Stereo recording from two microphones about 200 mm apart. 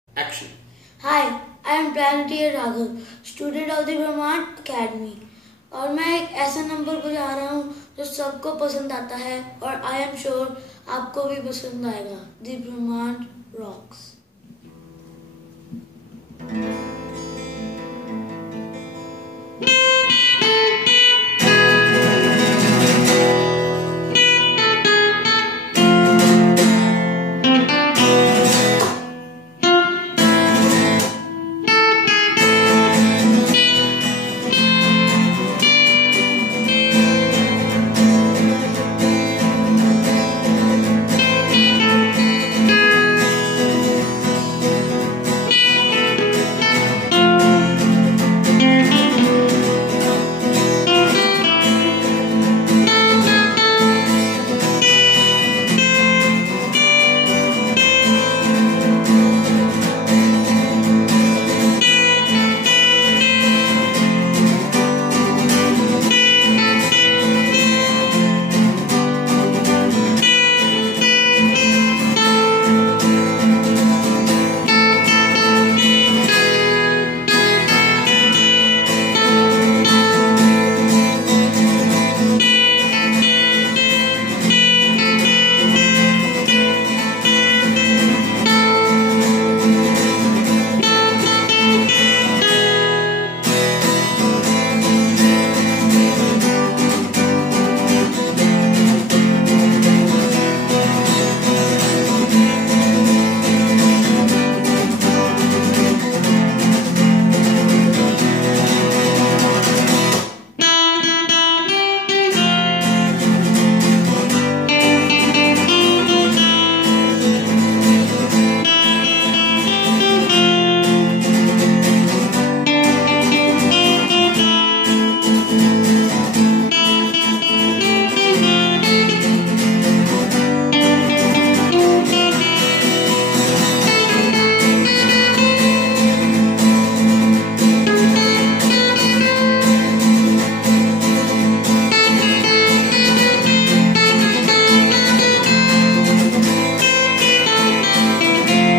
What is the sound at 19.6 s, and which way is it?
Music, 45° left (ahead or behind).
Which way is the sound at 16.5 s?
40° right (ahead or behind).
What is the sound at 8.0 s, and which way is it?
A child's voice, centre (ahead or behind).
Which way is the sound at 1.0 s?
Centre (ahead or behind).